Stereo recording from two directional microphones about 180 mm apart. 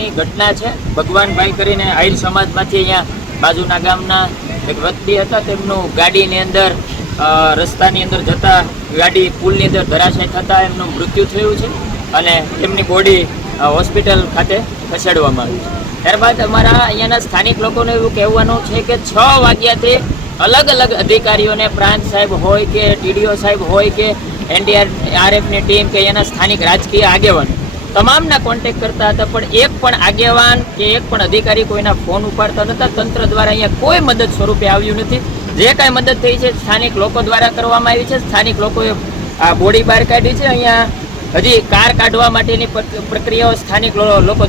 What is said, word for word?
ઘટના છે ભગવાનભાઈ કરીને આહિર સમાજમાંથી અહીંયા બાજુના ગામના એક વ્યક્તિ હતા, તેમનું ગાડીની અંદર રસ્તાની અંદર જતા ગાડી પુલની અંદર ધરાશય થતાં એમનું મૃત્યુ થયું છે અને તેમની બોડી હોસ્પિટલ ખાતે ખસેડવામાં આવી છે. ત્યારબાદ અમારા અહીંયાના સ્થાનિક લોકોને એવું કહેવાનું છે કે છ વાગ્યાથી અલગ અલગ અધિકારીઓને પ્રાંત સાહેબ હોય કે ટીડીઓ સાહેબ હોય કે એનડીઆરએફની ટીમ કે અહીંયાના સ્થાનિક રાજકીય આગેવાન તમામના કોન્ટેક્ટ કરતા હતા, પણ એક પણ આગેવાન કે એક પણ અધિકારી કોઈના ફોન ઉપાડતા નહોતા. તંત્ર દ્વારા અહીંયા કોઈ મદદ સ્વરૂપે આવ્યું નથી. જે કાંઈ મદદ થઈ છે સ્થાનિક લોકો દ્વારા કરવામાં આવી છે. સ્થાનિક લોકોએ આ બોડી બહાર કાઢી છે. અહીંયા હજી કાર કાઢવા માટેની પ્રક્રિયાઓ સ્થાનિક લોકો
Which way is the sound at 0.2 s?
20° left (ahead or behind).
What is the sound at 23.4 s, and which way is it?
Speech, 25° left (ahead or behind).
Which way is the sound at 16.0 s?
25° left (ahead or behind).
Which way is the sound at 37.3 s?
25° left (ahead or behind).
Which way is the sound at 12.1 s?
25° left (ahead or behind).